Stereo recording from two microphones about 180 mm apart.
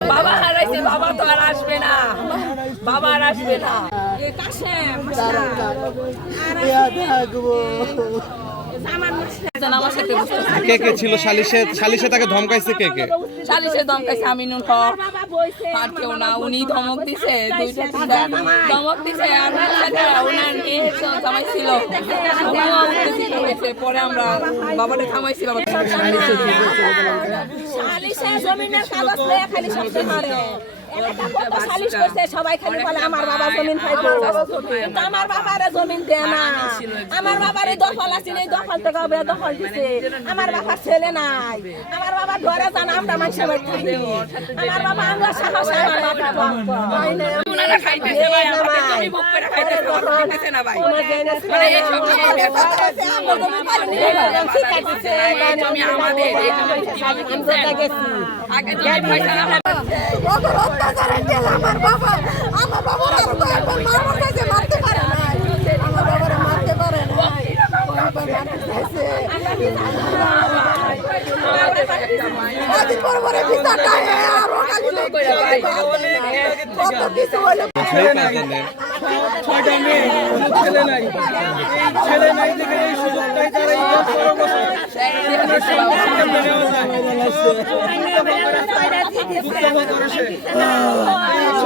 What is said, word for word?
বাবা হারাইছে, বাবা তো আর আসবে না, বাবা আর আসবে না। কে কে ছিল সালিশে? সালিশে তাকে ধমকাইছে কে কে? সালিশে ধমকাইছে আমিনুল হক, আর কেউ না। উনি ধমক দিছে, দুইটা ধমক দিছে। আর ওনার মেয়ে জামাই ছিল, উনিও উত্তেজিত হয়েছে। পরে আমরা বাবারে থামাইছি। বাবা সালিশে জমিনের কাগজ লয়ে খালি শব্দ মারে। সালিশ করছে সবাই খালি বলে আমার বাবা জমিন খাইতো, কিন্তু আমার বাবারে জমিন দেয় না। আমার বাবারে দখল আছে, এই দখল থেকে দখল দিছে। আমার বাবার ছেলে নাই, আমার বাবা ঘরে যান আমরা মানুষের বাড়ি থাকি। আমার বাবা আমরা সাহস আমার বাবা ওনারা খাইতেছে ভাই, আমাদের জমি ভোগ করে খাইতেছে, আমাদের খাইতেছে না ভাই। মানে এই সব নিয়ে ব্যাপার আছে। আমরা জমি পালি ঠিক আছে, এই জমি আমাদের, এই জমি কিভাবে কিনছে আগে জমি পয়সা না আমার বাবা আমার বাবা মারতে মারতে পারে না, আমার বাবারে মারতে পারে না। ছয়টা মেয়ে, ছেলে নাই, ছেলে নাই দেখে এই সুযোগটাই তারা ইতিহাস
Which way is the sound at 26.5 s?
90° left.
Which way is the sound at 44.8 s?
20° left (ahead or behind).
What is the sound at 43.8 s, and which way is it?
Speech, 70° left (ahead or behind).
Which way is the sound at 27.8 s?
25° left (ahead or behind).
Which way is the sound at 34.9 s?
25° left (ahead or behind).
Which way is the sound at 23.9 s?
30° left (ahead or behind).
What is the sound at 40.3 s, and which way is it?
Speech, 20° left (ahead or behind).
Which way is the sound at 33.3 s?
75° left (ahead or behind).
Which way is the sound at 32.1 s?
20° left (ahead or behind).